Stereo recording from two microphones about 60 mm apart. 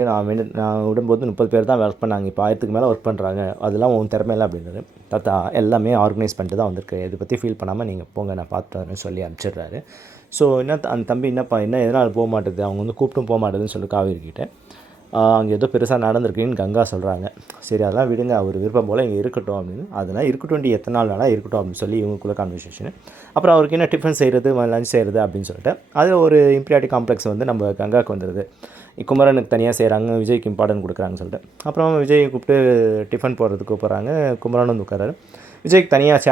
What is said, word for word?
நான் வேணும் நான் விடும்போது முப்பது பேர் தான் ஒர்க் பண்ணாங்க, இப்போ ஆயிரத்துக்கு மேலே ஒர்க் பண்ணுறாங்க, அதெல்லாம் உன் திறமையில அப்படின்றது. தாத்தா எல்லாமே ஆர்கனைஸ் பண்ணிட்டு தான் வந்திருக்கு, இதை பற்றி ஃபீல் பண்ணாமல் நீங்கள் போங்க, நான் பார்த்து வரேன்னு சொல்லி அனுப்பிச்சிடுறாரு. ஸோ என்ன அந்த தம்பி என்னப்பா என்ன எதனால் போக மாட்டேது, அவங்க வந்து கூப்பிட்டும் போக மாட்டேதுன்னு சொல்லி காவேரிக்கிட்ட அங்கே ஏதோ பெருசாக நடந்திருக்குன்னு கங்கா சொல்கிறாங்க. சரி அதெல்லாம் விடுங்க, அவர் விருப்பம் போல் இங்கே இருக்கட்டும் அப்படின்னு. அதெல்லாம் இருக்கட்டும், எத்தனை நாள் வேணால் இருக்கட்டும் அப்படின்னு சொல்லி இவங்களுக்குள்ள கான்வர்சேஷன். அப்புறம் அவருக்கு என்ன டிஃபன் செய்கிறது லஞ்ச் செய்கிறது அப்படின்னு சொல்லிட்டு அதில் ஒரு இம்பீரியாரிட்டி காம்ப்ளெக்ஸ் வந்து நம்ம கங்காவுக்கு வந்துடுது. குமரனுக்கு தனியாக செய்கிறாங்க, விஜய்க்கு இம்பார்ட்டன்ட் கொடுக்குறாங்கன்னு சொல்லிட்டு. அப்புறம் விஜய் கூப்பிட்டு டிஃபன் போடுறதுக்கு கூப்பிட்றாங்க. குமரன் வந்து உட்காராரு. விஜய்க்கு தனியாக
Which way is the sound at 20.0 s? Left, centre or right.
Right.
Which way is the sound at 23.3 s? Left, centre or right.
Right.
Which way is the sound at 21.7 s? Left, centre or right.
Right.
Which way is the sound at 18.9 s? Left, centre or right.
Right.